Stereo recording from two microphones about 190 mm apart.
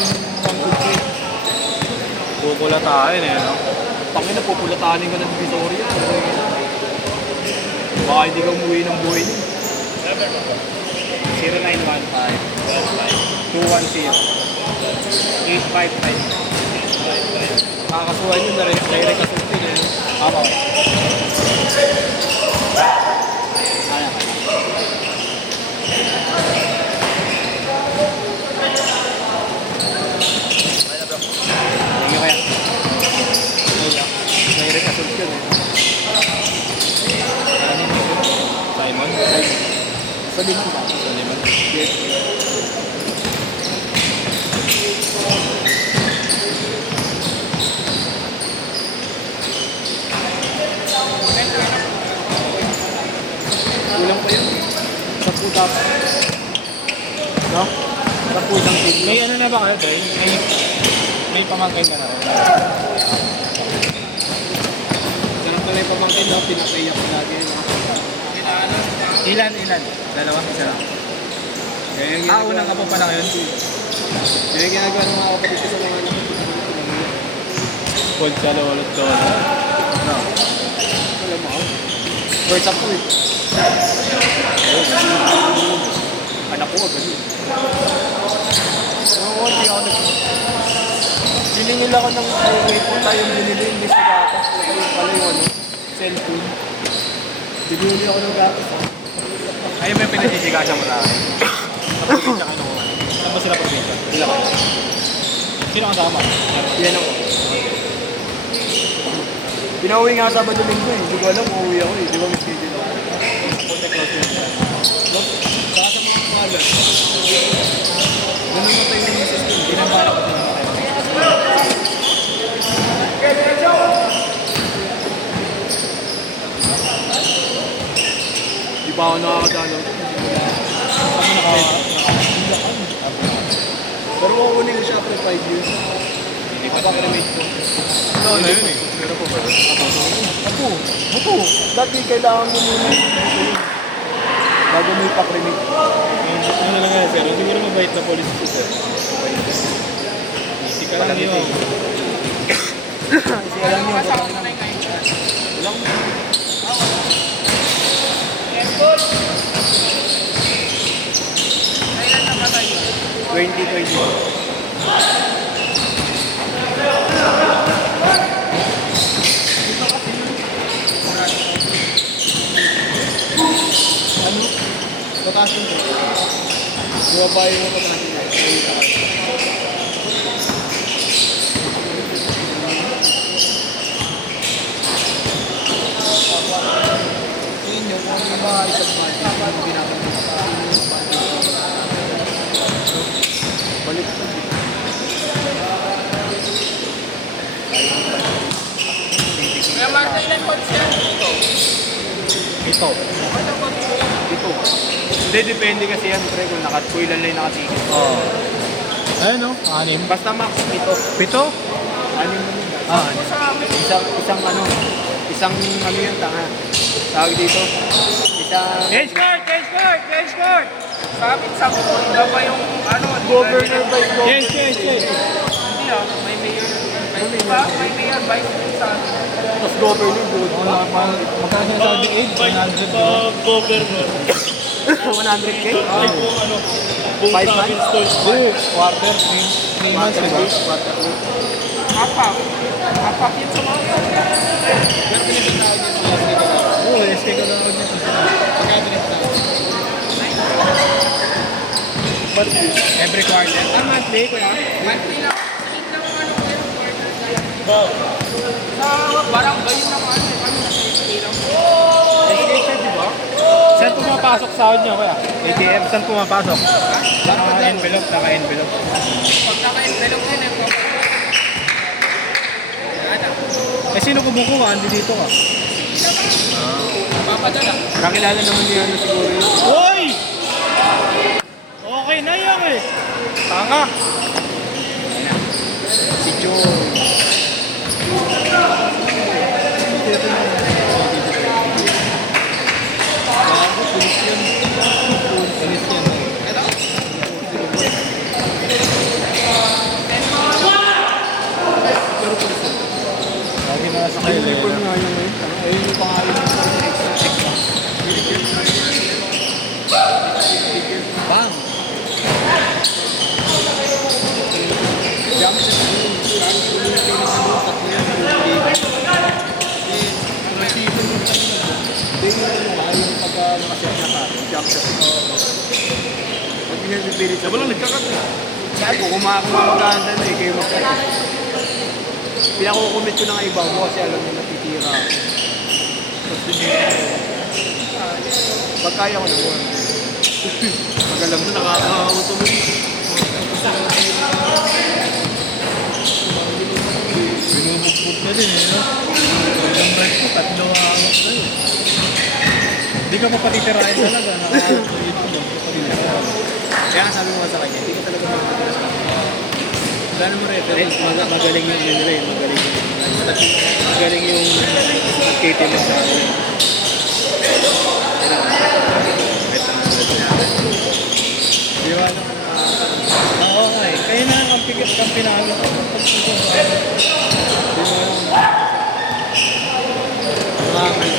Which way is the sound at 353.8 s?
70° left (ahead or behind).